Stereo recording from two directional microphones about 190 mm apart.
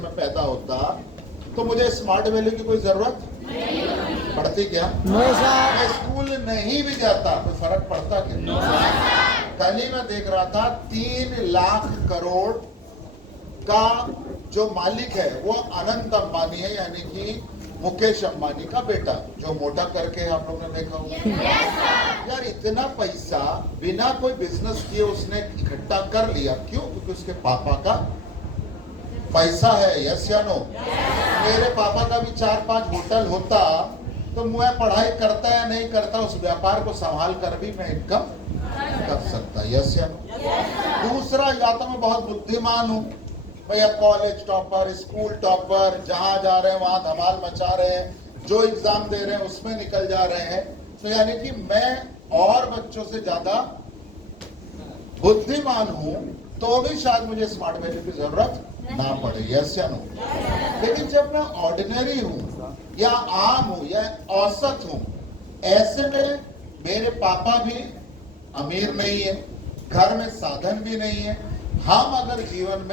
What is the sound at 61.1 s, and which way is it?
A man's voice, 35° right (ahead or behind).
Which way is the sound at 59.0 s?
35° right (ahead or behind).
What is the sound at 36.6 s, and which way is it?
Speech, 35° right (ahead or behind).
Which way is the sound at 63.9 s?
35° right (ahead or behind).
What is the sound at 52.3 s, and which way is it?
Speech, 35° right (ahead or behind).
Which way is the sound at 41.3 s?
35° right (ahead or behind).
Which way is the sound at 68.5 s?
35° right (ahead or behind).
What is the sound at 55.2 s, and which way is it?
A man's voice, 35° right (ahead or behind).